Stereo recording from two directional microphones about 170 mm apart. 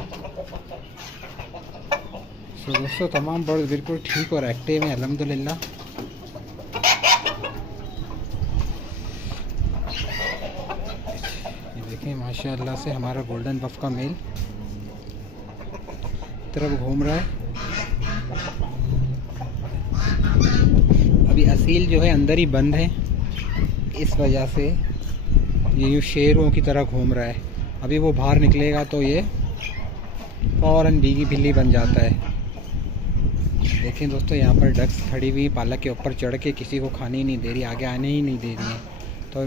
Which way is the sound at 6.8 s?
60° right (ahead or behind).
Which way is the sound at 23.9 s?
15° right (ahead or behind).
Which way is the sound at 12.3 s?
10° right (ahead or behind).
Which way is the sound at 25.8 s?
5° right (ahead or behind).